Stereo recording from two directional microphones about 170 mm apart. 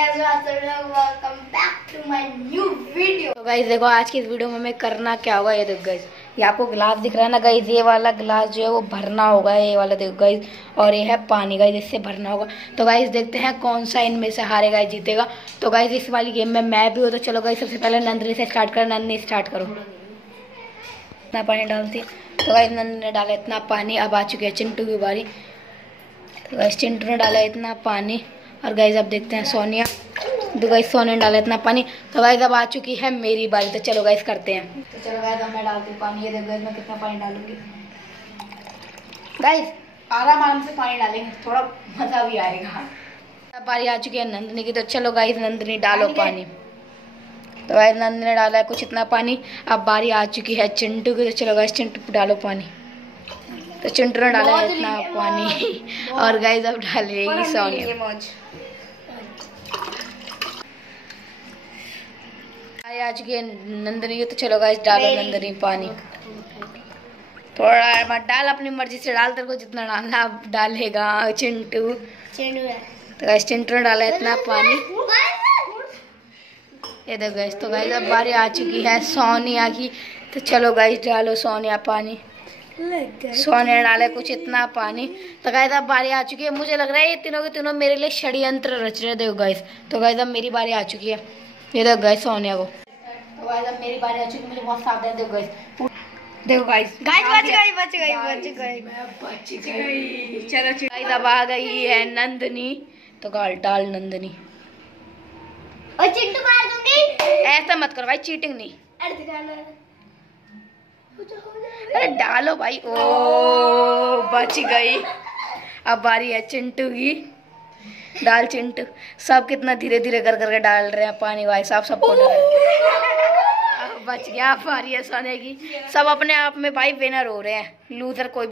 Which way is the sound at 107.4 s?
Centre (ahead or behind).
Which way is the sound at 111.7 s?
Centre (ahead or behind).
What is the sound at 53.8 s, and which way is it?
A woman's voice, centre (ahead or behind).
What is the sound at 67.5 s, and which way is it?
A woman's voice, 5° right (ahead or behind).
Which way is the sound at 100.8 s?
Centre (ahead or behind).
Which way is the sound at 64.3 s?
Centre (ahead or behind).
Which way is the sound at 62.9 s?
Centre (ahead or behind).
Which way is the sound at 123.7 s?
Centre (ahead or behind).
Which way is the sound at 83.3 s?
Centre (ahead or behind).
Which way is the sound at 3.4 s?
Centre (ahead or behind).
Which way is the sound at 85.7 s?
Centre (ahead or behind).